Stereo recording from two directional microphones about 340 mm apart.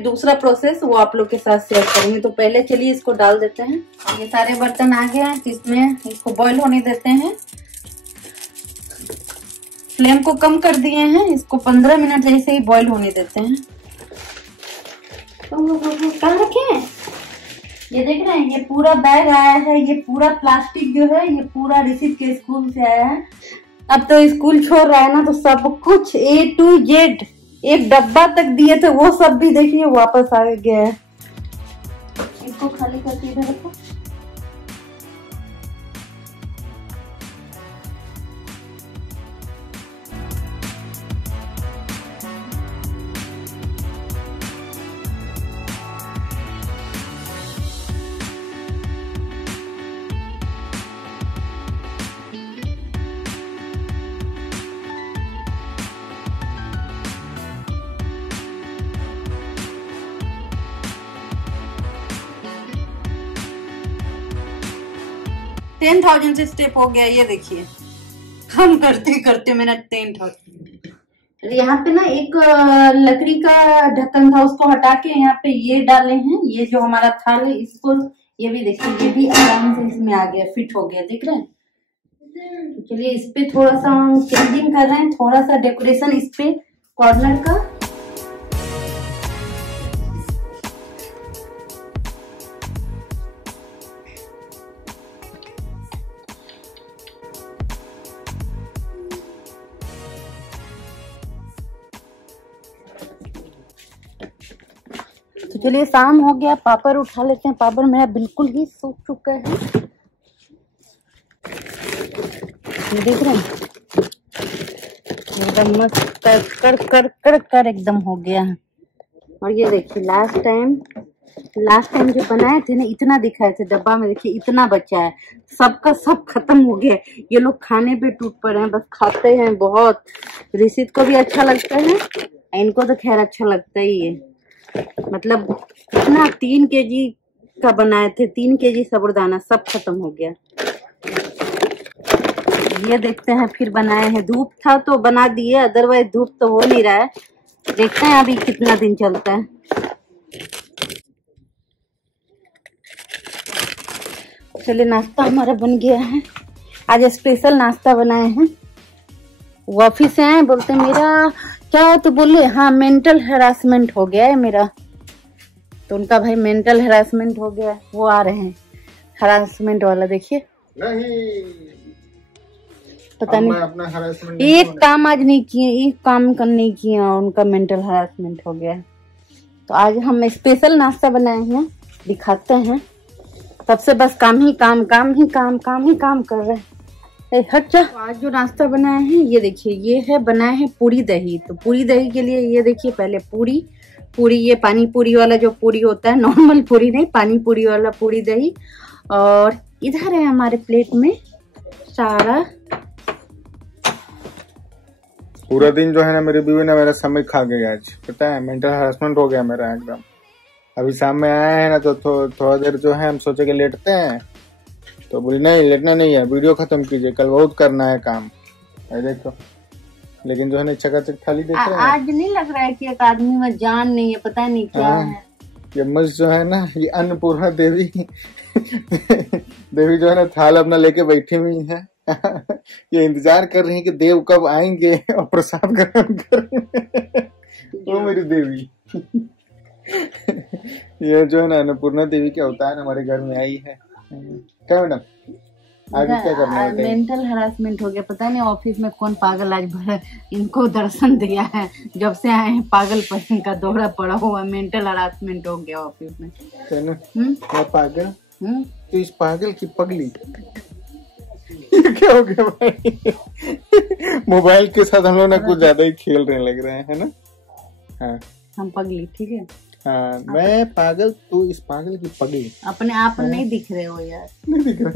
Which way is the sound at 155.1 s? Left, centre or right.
Centre.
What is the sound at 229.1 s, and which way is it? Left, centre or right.
A man's voice, centre.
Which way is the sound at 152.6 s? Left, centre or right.
Centre.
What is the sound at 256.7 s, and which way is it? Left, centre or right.
Speech, centre.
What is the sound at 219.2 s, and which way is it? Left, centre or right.
A woman's voice, centre.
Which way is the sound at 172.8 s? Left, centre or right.
Centre.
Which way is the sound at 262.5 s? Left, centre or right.
Centre.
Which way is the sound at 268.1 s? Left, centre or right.
Centre.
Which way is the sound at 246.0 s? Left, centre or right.
Centre.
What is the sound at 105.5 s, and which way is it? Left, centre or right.
Speech, centre.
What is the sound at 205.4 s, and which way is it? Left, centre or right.
Speech, centre.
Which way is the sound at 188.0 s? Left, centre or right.
Centre.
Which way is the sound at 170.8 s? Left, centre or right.
Centre.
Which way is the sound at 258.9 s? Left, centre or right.
Centre.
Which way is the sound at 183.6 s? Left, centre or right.
Centre.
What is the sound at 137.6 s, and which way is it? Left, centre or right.
Speech, centre.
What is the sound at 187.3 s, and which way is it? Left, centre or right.
Speech, centre.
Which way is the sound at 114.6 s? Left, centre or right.
Centre.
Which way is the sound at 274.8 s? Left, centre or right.
Centre.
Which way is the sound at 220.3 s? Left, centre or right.
Centre.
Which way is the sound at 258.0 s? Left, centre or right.
Centre.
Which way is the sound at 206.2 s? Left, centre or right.
Centre.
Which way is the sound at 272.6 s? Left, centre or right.
Centre.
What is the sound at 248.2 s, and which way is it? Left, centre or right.
A woman's voice, centre.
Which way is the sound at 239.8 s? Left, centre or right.
Centre.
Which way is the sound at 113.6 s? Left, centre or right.
Centre.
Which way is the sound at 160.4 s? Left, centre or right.
Centre.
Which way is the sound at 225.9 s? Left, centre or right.
Centre.